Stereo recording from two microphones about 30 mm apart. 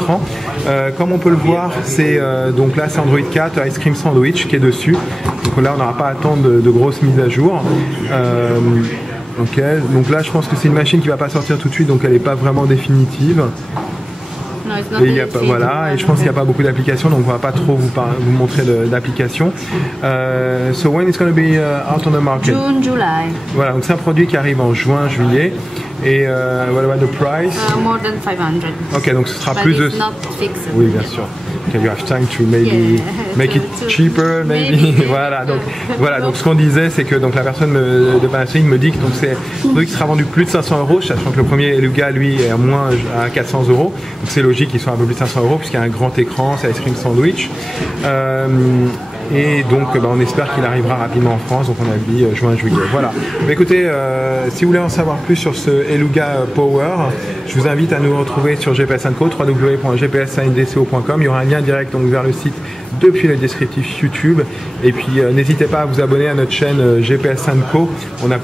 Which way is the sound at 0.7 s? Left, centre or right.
Centre.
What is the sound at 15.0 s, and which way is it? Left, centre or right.
Speech, centre.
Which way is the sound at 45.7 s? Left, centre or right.
Centre.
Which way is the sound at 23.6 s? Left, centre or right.
Centre.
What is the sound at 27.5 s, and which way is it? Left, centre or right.
Speech, right.